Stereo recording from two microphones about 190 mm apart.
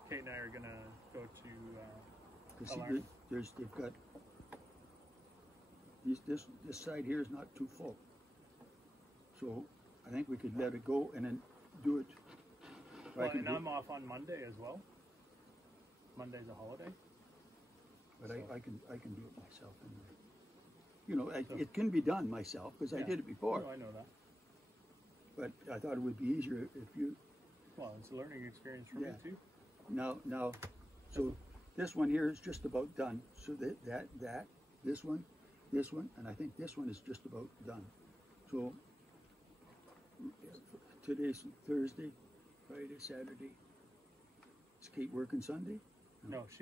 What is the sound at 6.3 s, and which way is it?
Speech, 15° left (ahead or behind).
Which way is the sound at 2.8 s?
10° right (ahead or behind).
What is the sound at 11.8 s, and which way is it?
Rub, centre (ahead or behind).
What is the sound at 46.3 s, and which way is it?
Speech, 15° right (ahead or behind).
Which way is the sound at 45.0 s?
5° right (ahead or behind).